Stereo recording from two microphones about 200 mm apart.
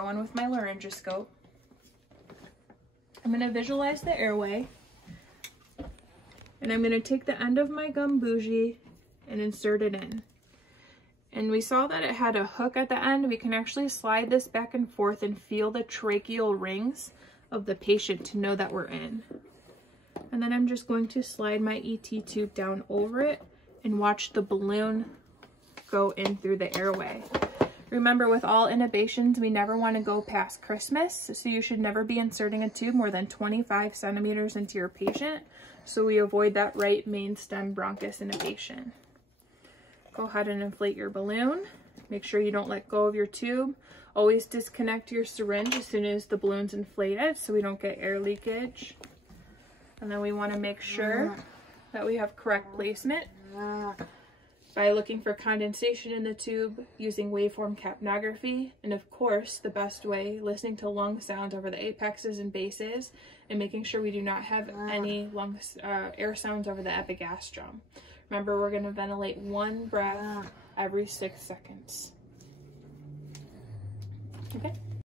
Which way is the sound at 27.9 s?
15° right (ahead or behind).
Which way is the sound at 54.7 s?
25° right (ahead or behind).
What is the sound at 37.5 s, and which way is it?
Speech, 10° right (ahead or behind).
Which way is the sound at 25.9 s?
10° right (ahead or behind).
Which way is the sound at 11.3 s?
5° right (ahead or behind).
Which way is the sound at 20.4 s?
Centre (ahead or behind).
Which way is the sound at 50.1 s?
5° right (ahead or behind).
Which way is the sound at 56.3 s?
25° right (ahead or behind).